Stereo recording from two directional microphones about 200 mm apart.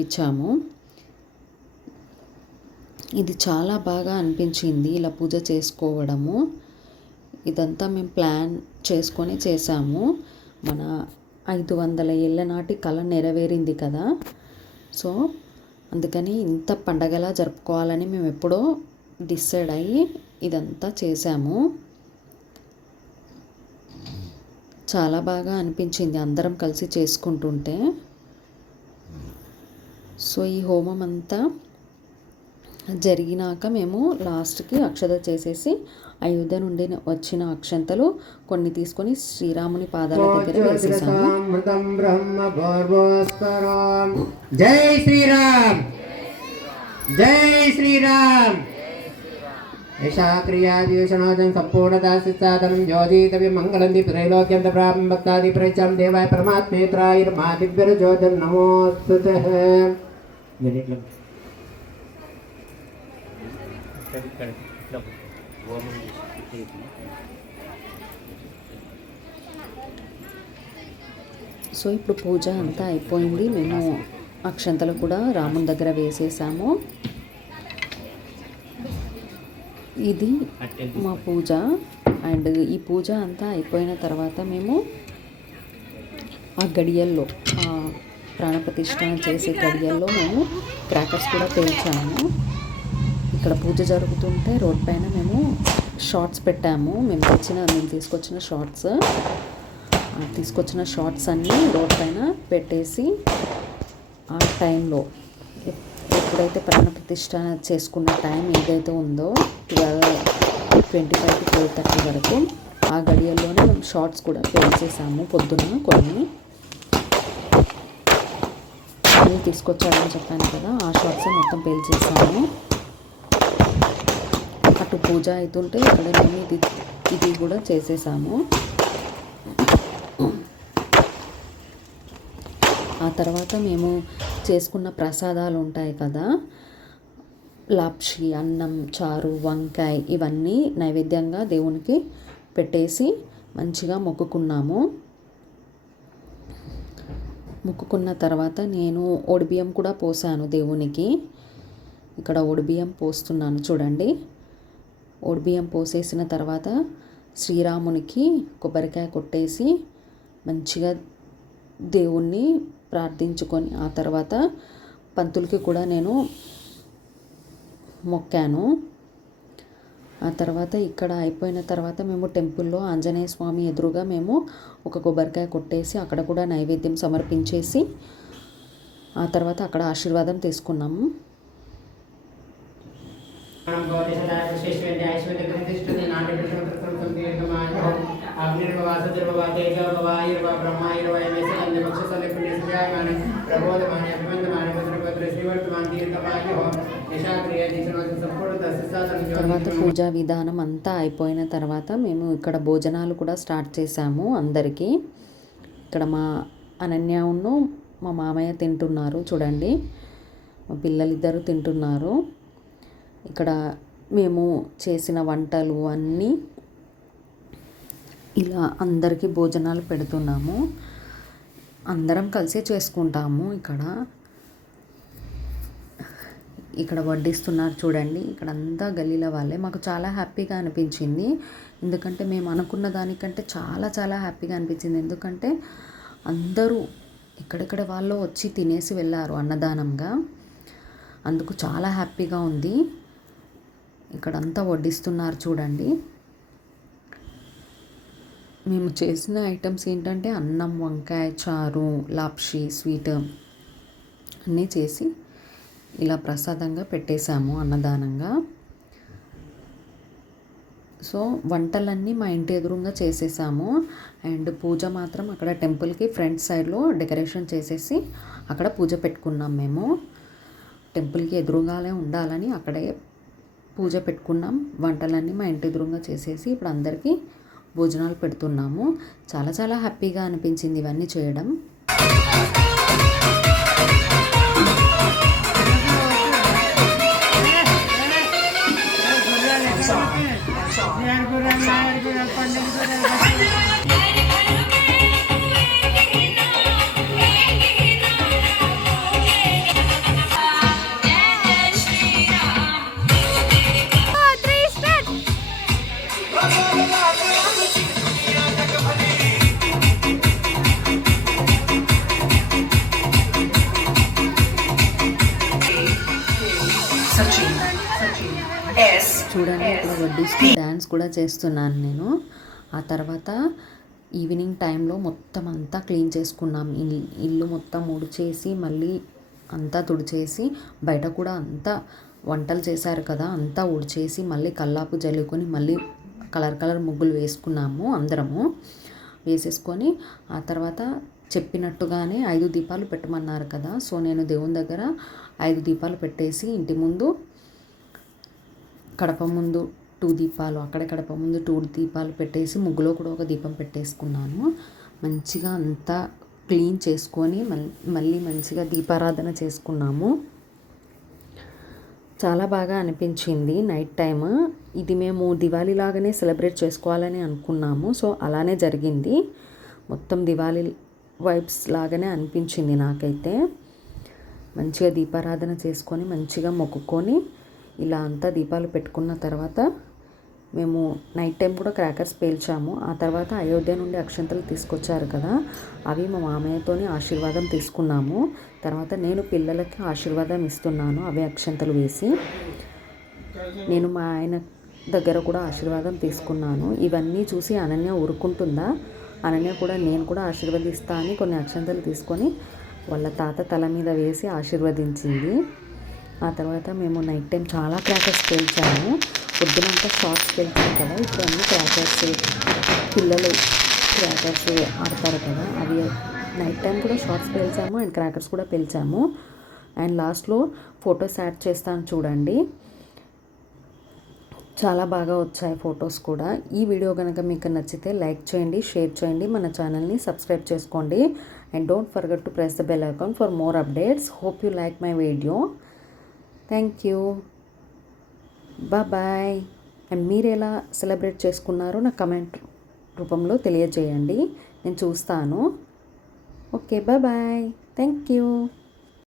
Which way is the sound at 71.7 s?
20° left (ahead or behind).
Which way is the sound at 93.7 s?
15° left (ahead or behind).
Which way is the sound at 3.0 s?
25° left (ahead or behind).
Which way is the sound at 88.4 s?
25° left (ahead or behind).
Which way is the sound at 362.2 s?
10° left (ahead or behind).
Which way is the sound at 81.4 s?
20° left (ahead or behind).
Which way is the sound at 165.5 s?
20° left (ahead or behind).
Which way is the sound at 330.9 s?
20° left (ahead or behind).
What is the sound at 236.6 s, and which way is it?
A woman's voice, 15° left (ahead or behind).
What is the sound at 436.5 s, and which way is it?
Speech, 15° left (ahead or behind).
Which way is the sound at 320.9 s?
20° left (ahead or behind).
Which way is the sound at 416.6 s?
10° left (ahead or behind).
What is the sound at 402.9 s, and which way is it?
Speech, 10° left (ahead or behind).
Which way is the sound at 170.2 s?
20° left (ahead or behind).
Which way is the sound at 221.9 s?
20° left (ahead or behind).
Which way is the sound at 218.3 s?
35° left (ahead or behind).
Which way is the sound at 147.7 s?
25° left (ahead or behind).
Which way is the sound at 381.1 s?
10° left (ahead or behind).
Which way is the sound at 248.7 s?
15° left (ahead or behind).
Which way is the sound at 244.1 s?
20° left (ahead or behind).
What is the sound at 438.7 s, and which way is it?
Speech, 15° left (ahead or behind).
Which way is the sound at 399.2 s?
10° left (ahead or behind).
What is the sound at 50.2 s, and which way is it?
Speech, 50° right (ahead or behind).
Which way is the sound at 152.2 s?
25° left (ahead or behind).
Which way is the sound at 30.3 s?
25° left (ahead or behind).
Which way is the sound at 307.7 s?
20° right (ahead or behind).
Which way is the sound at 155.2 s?
25° left (ahead or behind).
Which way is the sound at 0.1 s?
25° left (ahead or behind).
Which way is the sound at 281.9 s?
5° right (ahead or behind).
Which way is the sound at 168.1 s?
25° left (ahead or behind).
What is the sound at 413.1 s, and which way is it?
Speech, centre (ahead or behind).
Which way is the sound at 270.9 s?
20° left (ahead or behind).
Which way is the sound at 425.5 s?
10° left (ahead or behind).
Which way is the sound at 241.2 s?
15° left (ahead or behind).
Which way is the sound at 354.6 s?
20° left (ahead or behind).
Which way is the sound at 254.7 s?
15° left (ahead or behind).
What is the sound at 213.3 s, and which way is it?
A woman's voice, 20° left (ahead or behind).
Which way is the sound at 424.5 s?
10° left (ahead or behind).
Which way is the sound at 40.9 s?
55° right (ahead or behind).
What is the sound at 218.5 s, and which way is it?
Speech, 20° left (ahead or behind).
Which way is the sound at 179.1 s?
20° left (ahead or behind).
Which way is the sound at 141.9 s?
15° left (ahead or behind).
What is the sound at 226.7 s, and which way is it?
A woman's voice, 15° left (ahead or behind).